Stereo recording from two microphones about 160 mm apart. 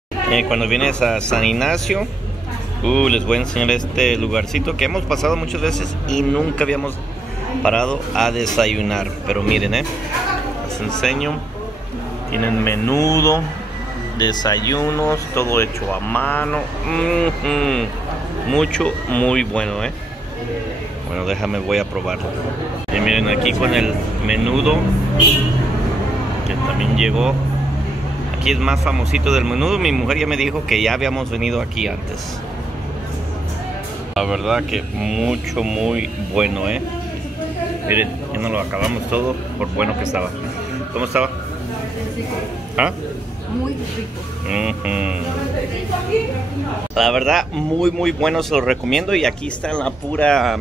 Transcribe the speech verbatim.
Eh, cuando vienes a San Ignacio, uh, les voy a enseñar este lugarcito que hemos pasado muchas veces y nunca habíamos parado a desayunar. Pero miren, eh, les enseño. Tienen menudo, desayunos, todo hecho a mano. Mm-hmm. Mucho, muy bueno, eh. Bueno, déjame, voy a probarlo. Y miren aquí con el menudo, que también llegó. Aquí es más famosito del menudo. Mi mujer ya me dijo que ya habíamos venido aquí antes. La verdad que mucho, muy bueno, eh. Miren, ya nos lo acabamos todo por bueno que estaba. ¿Cómo estaba? ¿Ah? Muy rico. Uh-huh. La verdad, muy muy bueno, se lo recomiendo. Y aquí está la pura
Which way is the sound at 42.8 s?
10° right (ahead or behind).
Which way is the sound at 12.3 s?
15° left (ahead or behind).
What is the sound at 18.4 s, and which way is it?
Speech, 5° left (ahead or behind).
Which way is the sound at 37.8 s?
15° right (ahead or behind).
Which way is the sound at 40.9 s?
10° right (ahead or behind).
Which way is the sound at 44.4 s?
5° right (ahead or behind).